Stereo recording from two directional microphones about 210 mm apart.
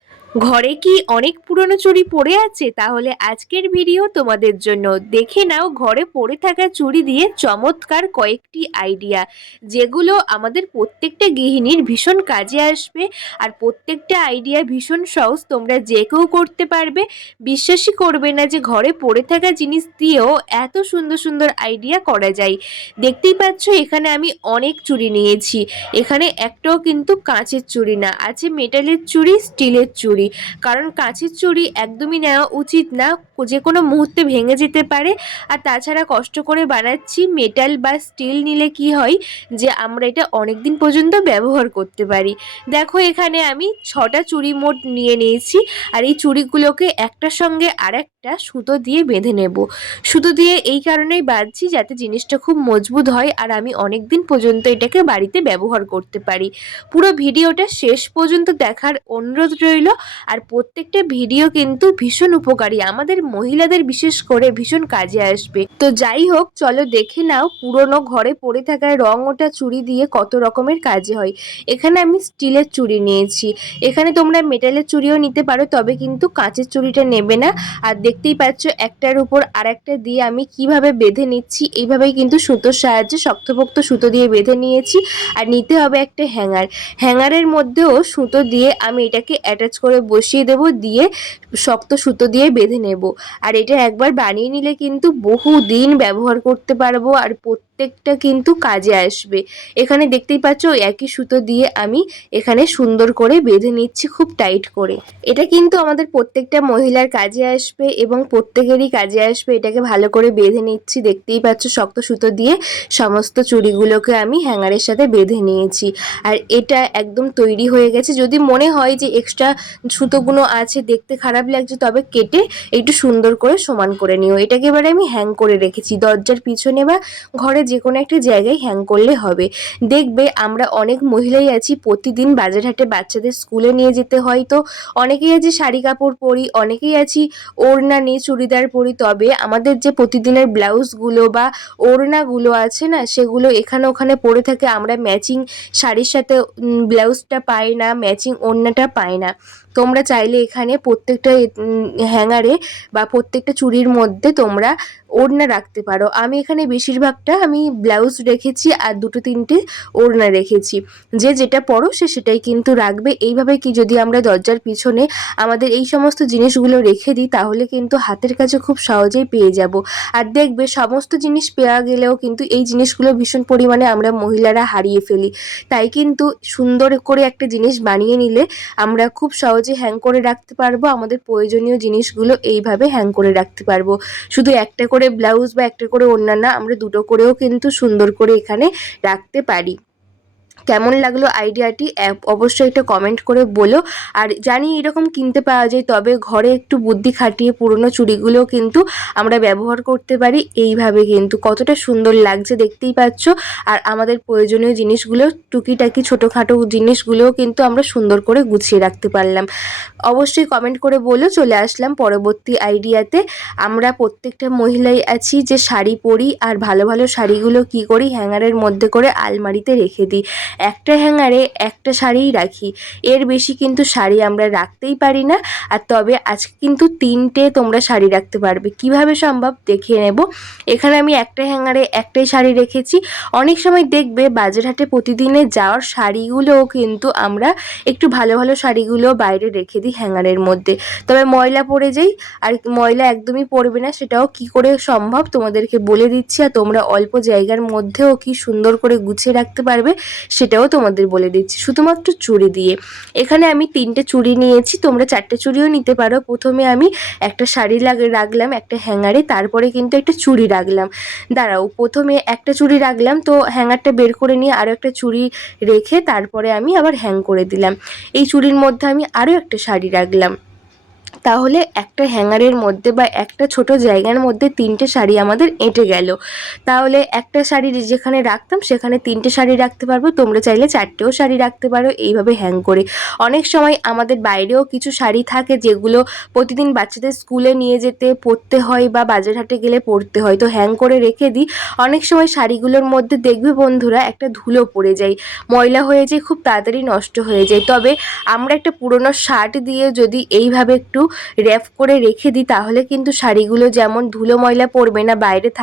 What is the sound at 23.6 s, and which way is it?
Speech, 20° right (ahead or behind).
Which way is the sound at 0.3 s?
30° right (ahead or behind).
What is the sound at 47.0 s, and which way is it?
Speech, 25° right (ahead or behind).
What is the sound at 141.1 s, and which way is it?
A woman's voice, 20° right (ahead or behind).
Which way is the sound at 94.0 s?
20° right (ahead or behind).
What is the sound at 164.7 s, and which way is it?
A woman's voice, 15° right (ahead or behind).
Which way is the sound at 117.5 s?
20° right (ahead or behind).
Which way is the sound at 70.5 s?
20° right (ahead or behind).